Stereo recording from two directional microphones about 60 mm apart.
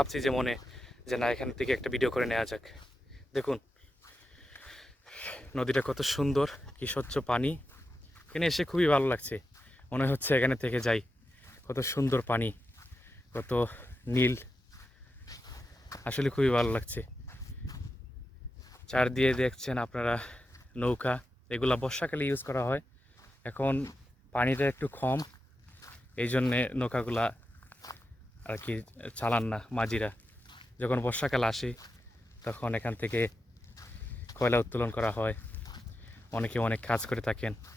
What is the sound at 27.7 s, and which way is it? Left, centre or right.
Walk, left.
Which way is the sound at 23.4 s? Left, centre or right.
Left.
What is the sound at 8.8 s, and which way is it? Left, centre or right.
Speech, left.